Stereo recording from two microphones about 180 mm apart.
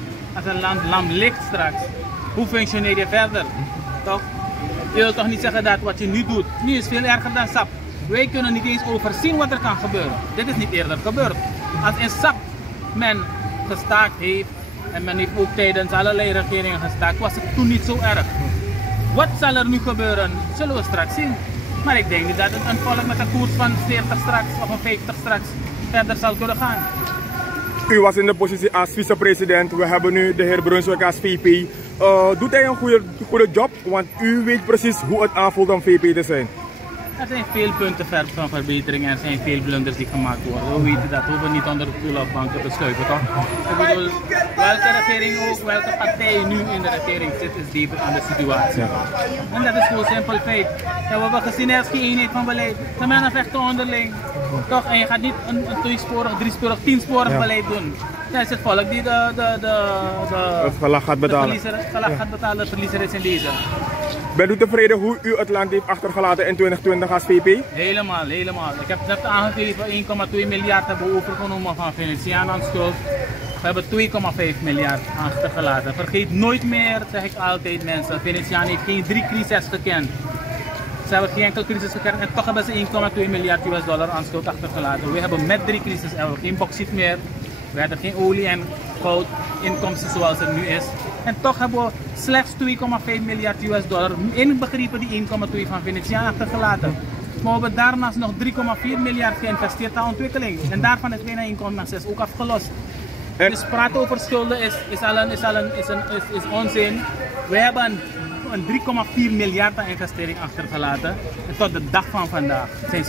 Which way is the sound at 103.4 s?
5° left (ahead or behind).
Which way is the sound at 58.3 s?
20° left (ahead or behind).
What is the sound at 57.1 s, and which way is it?
A man's voice, centre (ahead or behind).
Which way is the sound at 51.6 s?
20° left (ahead or behind).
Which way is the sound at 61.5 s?
15° left (ahead or behind).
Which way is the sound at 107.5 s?
15° left (ahead or behind).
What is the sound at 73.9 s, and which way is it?
Speech, 20° left (ahead or behind).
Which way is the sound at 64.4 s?
10° left (ahead or behind).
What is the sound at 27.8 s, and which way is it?
A man's voice, 10° left (ahead or behind).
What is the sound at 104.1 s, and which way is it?
Speech, 20° left (ahead or behind).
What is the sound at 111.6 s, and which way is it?
Speech, 10° left (ahead or behind).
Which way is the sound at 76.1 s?
15° left (ahead or behind).